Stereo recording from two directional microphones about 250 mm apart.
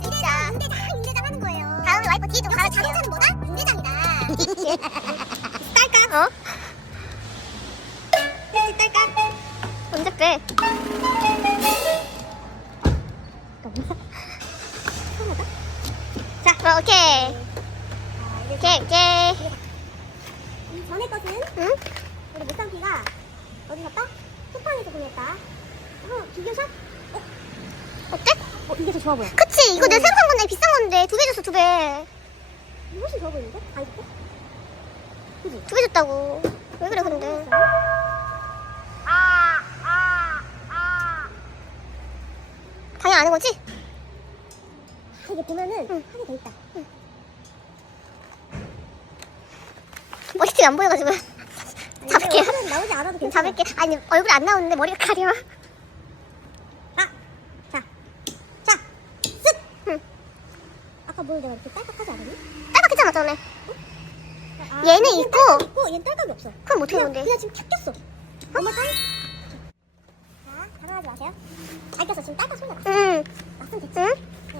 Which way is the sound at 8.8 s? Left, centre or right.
Right.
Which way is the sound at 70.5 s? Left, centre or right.
Right.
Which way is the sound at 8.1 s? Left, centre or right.
Centre.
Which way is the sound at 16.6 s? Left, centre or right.
Centre.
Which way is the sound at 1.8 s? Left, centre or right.
Centre.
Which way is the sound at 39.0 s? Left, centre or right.
Centre.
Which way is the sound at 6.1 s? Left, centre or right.
Centre.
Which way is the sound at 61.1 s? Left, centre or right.
Right.